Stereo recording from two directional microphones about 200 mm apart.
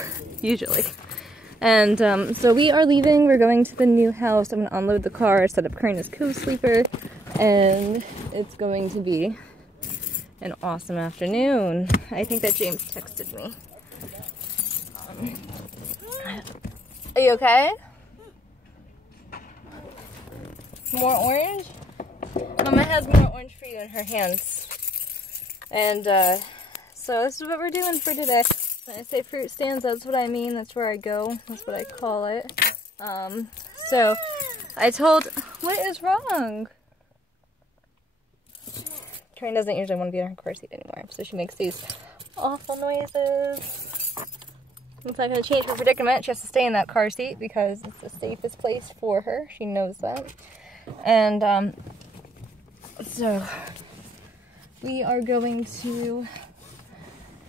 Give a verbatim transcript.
usually. And um, so we are leaving. We're going to the new house. I'm going to unload the car, set up Crane as co-sleeper, and it's going to be an awesome afternoon. I think that James texted me. Um, are you okay? More orange? Mama has more orange for you in her hands. And uh, so this is what we're doing for today. When I say fruit stands, that's what I mean. That's where I go. That's what I call it. Um, so I told, what is wrong? Crane doesn't usually want to be in her car seat anymore, so she makes these awful noises. It's not going to change her predicament. She has to stay in that car seat because it's the safest place for her. She knows that. And um, so we are going to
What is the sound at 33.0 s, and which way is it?
Speech, 15° left (ahead or behind).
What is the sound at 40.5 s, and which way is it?
A woman's voice, 5° right (ahead or behind).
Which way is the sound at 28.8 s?
25° left (ahead or behind).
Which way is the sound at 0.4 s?
Centre (ahead or behind).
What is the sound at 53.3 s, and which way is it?
A woman's voice, centre (ahead or behind).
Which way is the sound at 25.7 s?
25° left (ahead or behind).